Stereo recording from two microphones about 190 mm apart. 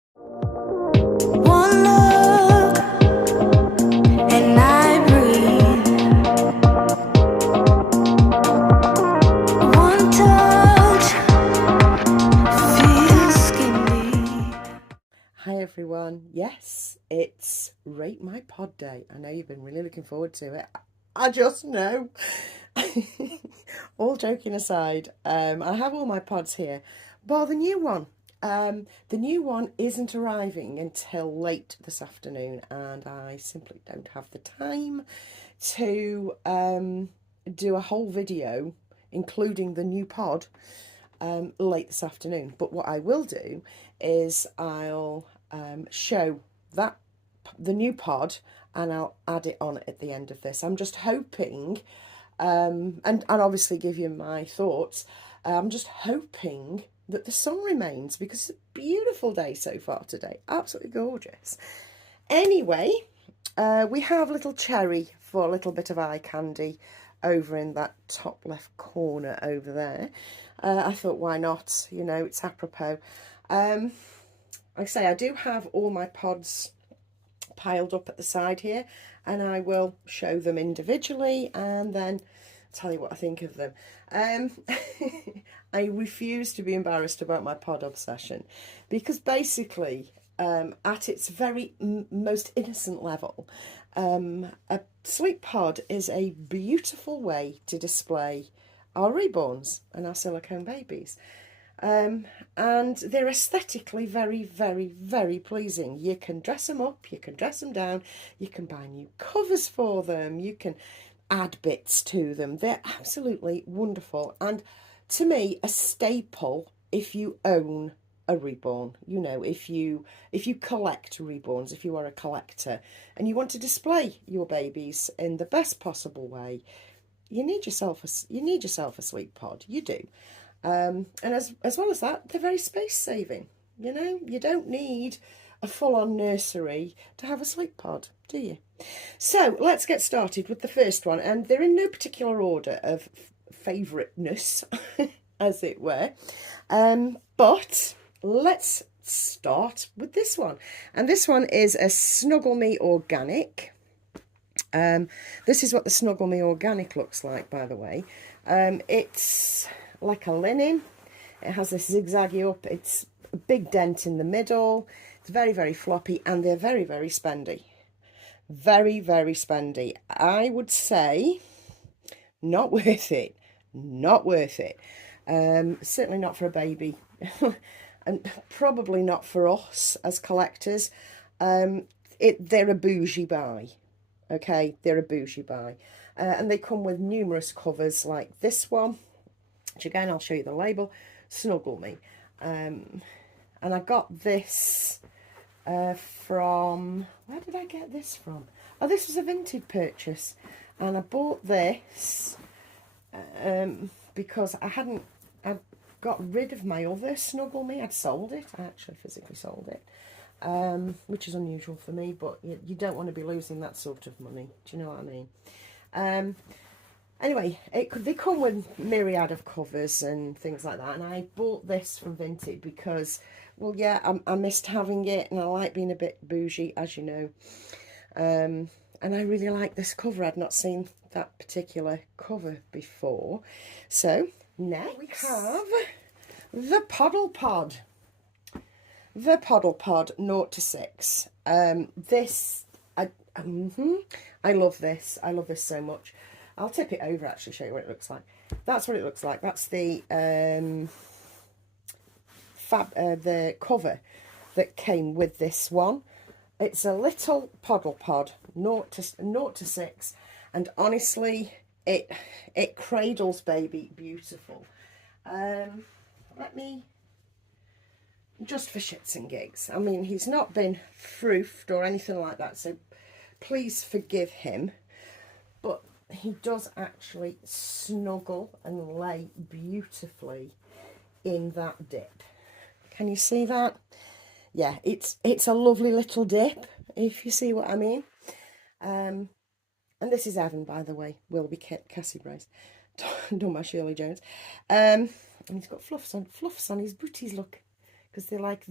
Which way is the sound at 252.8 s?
40° right (ahead or behind).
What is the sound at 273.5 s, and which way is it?
Speech, 50° right (ahead or behind).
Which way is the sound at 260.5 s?
50° right (ahead or behind).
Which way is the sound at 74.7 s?
45° right (ahead or behind).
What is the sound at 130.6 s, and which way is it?
A woman's voice, 40° right (ahead or behind).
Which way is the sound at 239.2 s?
45° right (ahead or behind).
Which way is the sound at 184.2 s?
40° right (ahead or behind).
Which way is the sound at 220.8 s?
30° right (ahead or behind).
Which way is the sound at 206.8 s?
40° right (ahead or behind).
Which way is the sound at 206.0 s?
45° right (ahead or behind).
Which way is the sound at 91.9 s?
35° right (ahead or behind).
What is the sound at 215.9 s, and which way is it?
Speech, 35° right (ahead or behind).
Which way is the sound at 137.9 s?
25° right (ahead or behind).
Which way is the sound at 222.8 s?
50° right (ahead or behind).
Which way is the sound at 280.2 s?
20° right (ahead or behind).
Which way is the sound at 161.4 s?
45° right (ahead or behind).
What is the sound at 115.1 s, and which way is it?
A woman's voice, 30° right (ahead or behind).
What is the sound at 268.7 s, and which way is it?
Speech, 50° right (ahead or behind).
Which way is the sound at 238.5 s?
35° right (ahead or behind).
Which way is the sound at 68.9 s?
15° right (ahead or behind).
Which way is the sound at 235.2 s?
55° right (ahead or behind).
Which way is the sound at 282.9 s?
45° right (ahead or behind).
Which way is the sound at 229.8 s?
50° right (ahead or behind).